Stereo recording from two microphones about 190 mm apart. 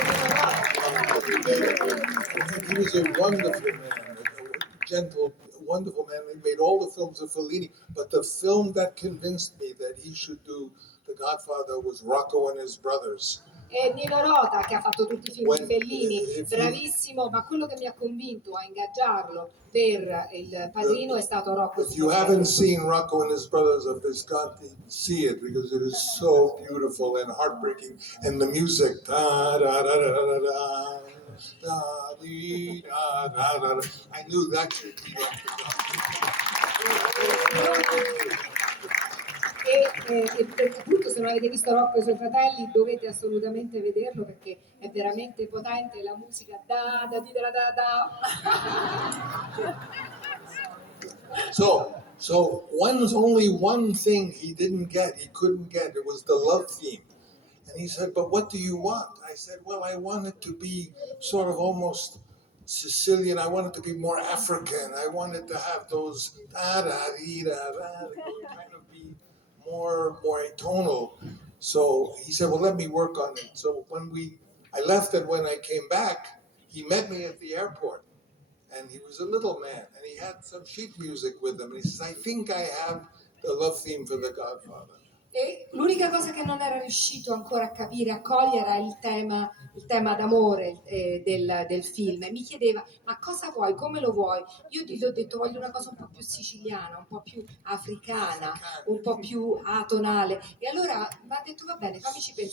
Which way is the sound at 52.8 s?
30° right (ahead or behind).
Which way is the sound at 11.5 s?
35° right (ahead or behind).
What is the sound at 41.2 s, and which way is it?
A man's voice, 35° right (ahead or behind).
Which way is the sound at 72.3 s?
30° right (ahead or behind).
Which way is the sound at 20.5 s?
35° right (ahead or behind).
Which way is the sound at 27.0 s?
35° right (ahead or behind).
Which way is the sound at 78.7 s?
35° right (ahead or behind).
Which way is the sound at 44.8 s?
30° right (ahead or behind).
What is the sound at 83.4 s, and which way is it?
A woman's voice, 35° right (ahead or behind).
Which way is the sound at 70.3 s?
30° right (ahead or behind).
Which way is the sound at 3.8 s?
60° left (ahead or behind).